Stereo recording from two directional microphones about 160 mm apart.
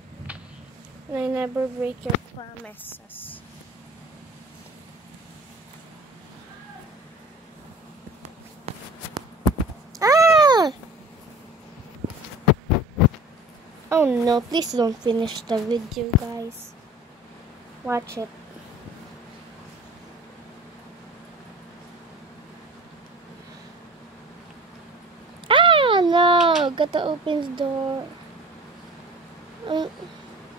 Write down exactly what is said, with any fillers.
And I never break your promises. Ah! Oh no, please don't finish the video, guys. Watch it. Ah, no! Gotta open the door. Um,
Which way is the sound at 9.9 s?
20° right (ahead or behind).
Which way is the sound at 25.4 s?
30° right (ahead or behind).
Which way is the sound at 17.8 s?
15° right (ahead or behind).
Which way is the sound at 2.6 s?
10° left (ahead or behind).